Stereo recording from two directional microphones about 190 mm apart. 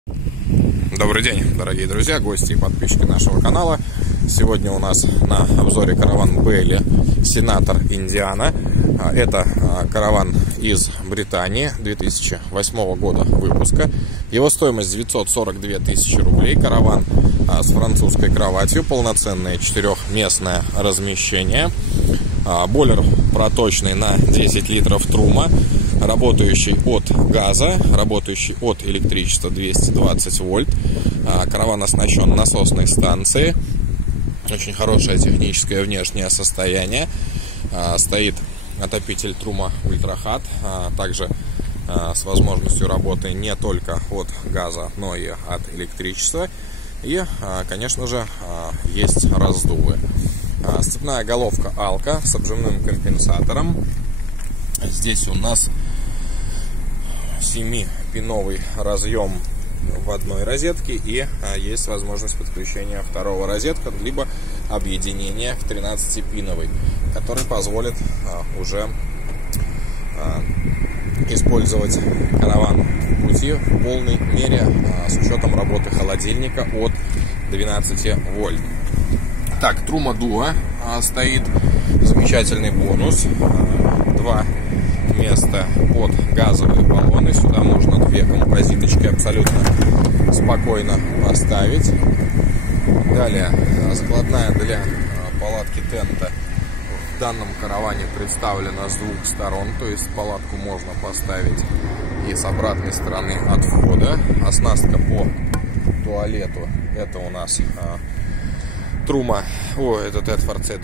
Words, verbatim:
Добрый день, дорогие друзья, гости и подписчики нашего канала. Сегодня у нас на обзоре караван Бейли Сенатор Индиана. Это караван из Британии две тысячи восьмого года выпуска. Его стоимость девятьсот сорок две тысячи рублей. Караван с французской кроватью, полноценное четырехместное размещение. Бойлер проточный на десять литров трума, работающий от газа, работающий от электричества двести двадцать вольт. Караван оснащен насосной станцией. Очень хорошее техническое внешнее состояние. Стоит отопитель трума Ультрахат, также с возможностью работы не только от газа, но и от электричества. И, конечно же, есть раздувы. Сцепная головка Алка с обжимным компенсатором. Здесь у нас семипиновый разъем в одной розетке, и есть возможность подключения второго розетка, либо объединения в тринадцатипиновый, который позволит уже использовать караван в пути в полной мере с учетом работы холодильника от двенадцати вольт. Так, трума дуа стоит, замечательный бонус, два места под газовые баллоны, сюда можно две композиточки абсолютно спокойно поставить. Далее, закладная для палатки тента в данном караване представлена с двух сторон, то есть палатку можно поставить и с обратной стороны от входа. Оснастка по туалету, это у нас трума, о, это Тедфорд Си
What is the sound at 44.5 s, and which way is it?
Speech, 10° right (ahead or behind).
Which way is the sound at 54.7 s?
20° right (ahead or behind).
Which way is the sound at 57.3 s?
20° right (ahead or behind).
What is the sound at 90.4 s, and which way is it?
Speech, 15° right (ahead or behind).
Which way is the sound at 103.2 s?
10° right (ahead or behind).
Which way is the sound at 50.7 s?
15° right (ahead or behind).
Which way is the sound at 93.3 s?
5° right (ahead or behind).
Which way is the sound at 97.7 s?
10° right (ahead or behind).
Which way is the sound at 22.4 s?
30° right (ahead or behind).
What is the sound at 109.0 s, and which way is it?
Speech, 10° right (ahead or behind).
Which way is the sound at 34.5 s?
40° right (ahead or behind).